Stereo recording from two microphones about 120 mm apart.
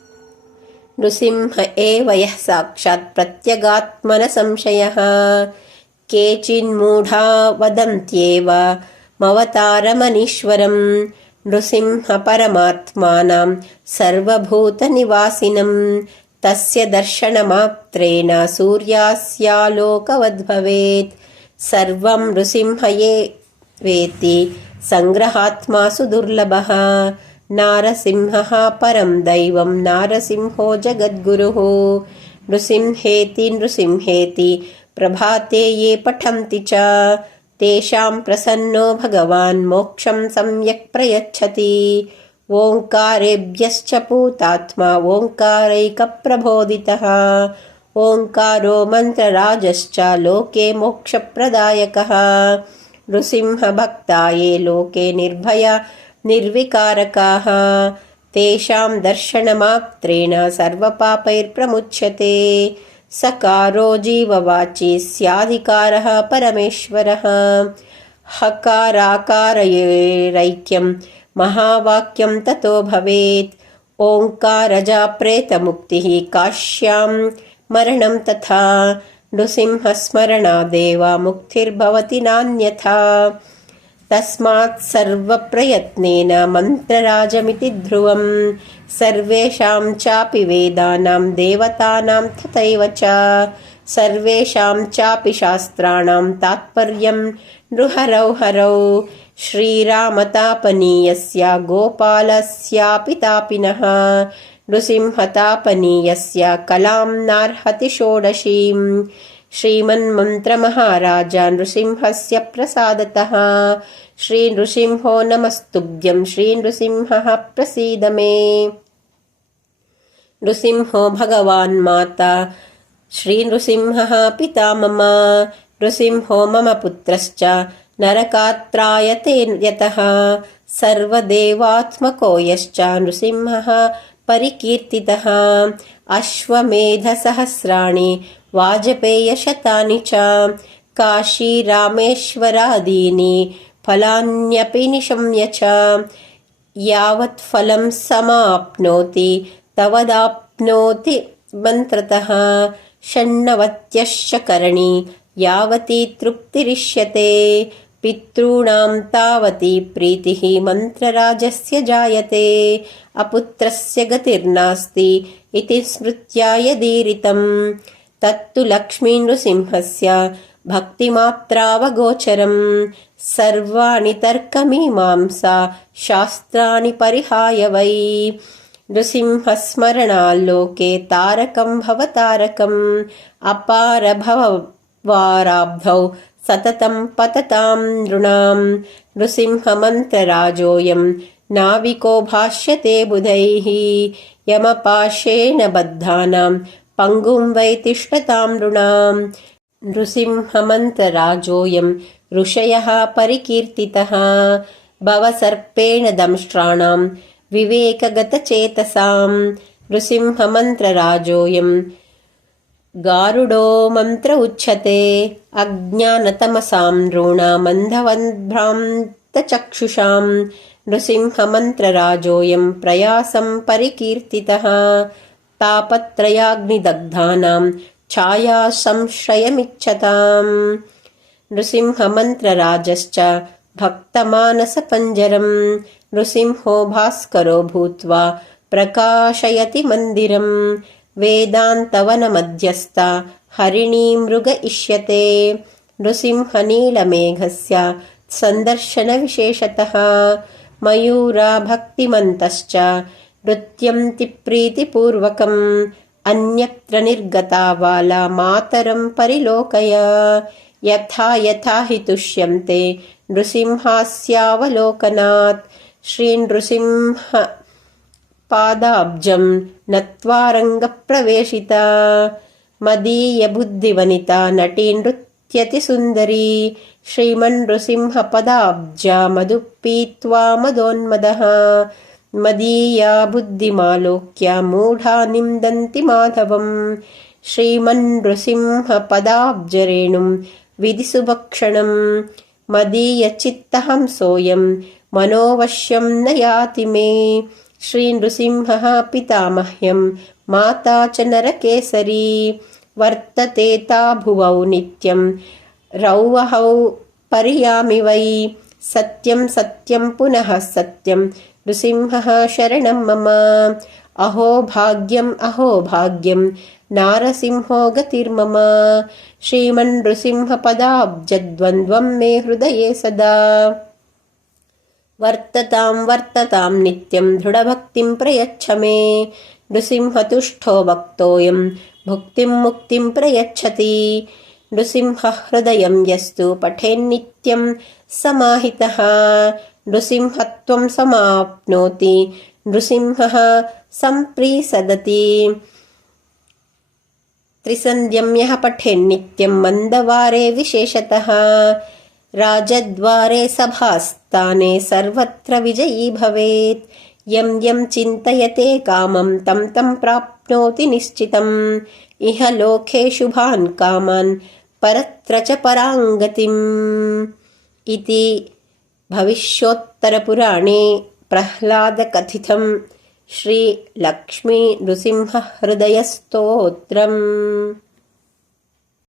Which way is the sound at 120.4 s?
35° left (ahead or behind).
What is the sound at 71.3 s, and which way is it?
Speech, 35° left (ahead or behind).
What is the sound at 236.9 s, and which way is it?
Speech, 35° left (ahead or behind).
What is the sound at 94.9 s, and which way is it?
A woman's voice, 35° left (ahead or behind).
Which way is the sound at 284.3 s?
30° left (ahead or behind).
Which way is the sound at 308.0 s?
30° left (ahead or behind).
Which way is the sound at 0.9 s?
35° left (ahead or behind).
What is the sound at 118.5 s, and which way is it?
Speech, 35° left (ahead or behind).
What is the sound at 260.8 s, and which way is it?
Speech, 35° left (ahead or behind).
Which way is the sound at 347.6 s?
35° left (ahead or behind).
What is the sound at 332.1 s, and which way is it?
Speech, 35° left (ahead or behind).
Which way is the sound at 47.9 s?
30° left (ahead or behind).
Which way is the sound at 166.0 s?
35° left (ahead or behind).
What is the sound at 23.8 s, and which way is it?
Speech, 40° left (ahead or behind).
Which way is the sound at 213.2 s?
35° left (ahead or behind).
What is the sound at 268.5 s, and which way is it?
Speech, 30° left (ahead or behind).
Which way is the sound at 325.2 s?
35° left (ahead or behind).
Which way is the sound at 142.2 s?
35° left (ahead or behind).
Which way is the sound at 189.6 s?
35° left (ahead or behind).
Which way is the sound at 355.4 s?
35° left (ahead or behind).